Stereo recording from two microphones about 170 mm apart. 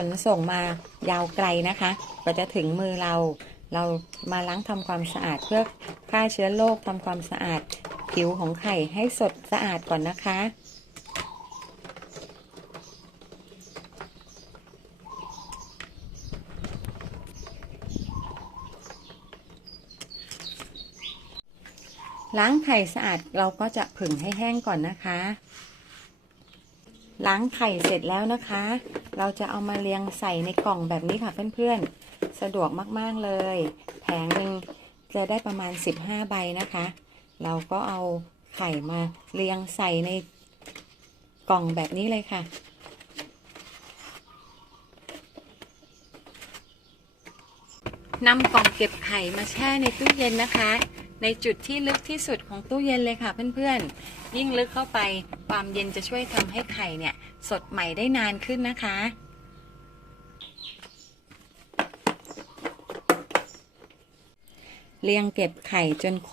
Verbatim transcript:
ขนส่งมายาวไกลนะคะกว่าจะถึงมือเราเรามาล้างทำความสะอาดเพื่อฆ่าเชื้อโรคทำความสะอาดผิวของไข่ให้สดสะอาดก่อนนะคะล้างไข่สะอาดเราก็จะผึ่งให้แห้งก่อนนะคะล้างไข่เสร็จแล้วนะคะเราจะเอามาเรียงใส่ในกล่องแบบนี้ค่ะเพื่อนๆสะดวกมากๆเลยแผงหนึ่งจะได้ประมาณสิบห้าใบนะคะเราก็เอาไข่มาเรียงใส่ในกล่องแบบนี้เลยค่ะนำกล่องเก็บไข่มาแช่ในตู้เย็นนะคะในจุดที่ลึกที่สุดของตู้เย็นเลยค่ะเพื่อนๆยิ่งลึกเข้าไปความเย็นจะช่วยทำให้ไข่เนี่ยสดใหม่ได้นานขึ้นนะคะเรียงเก็บไข่จน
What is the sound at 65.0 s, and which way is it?
Speech, 30° right (ahead or behind).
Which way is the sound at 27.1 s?
15° right (ahead or behind).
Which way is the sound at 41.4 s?
30° right (ahead or behind).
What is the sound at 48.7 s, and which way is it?
Speech, centre (ahead or behind).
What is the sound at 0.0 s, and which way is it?
A woman's voice, 15° right (ahead or behind).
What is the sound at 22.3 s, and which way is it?
Speech, 15° right (ahead or behind).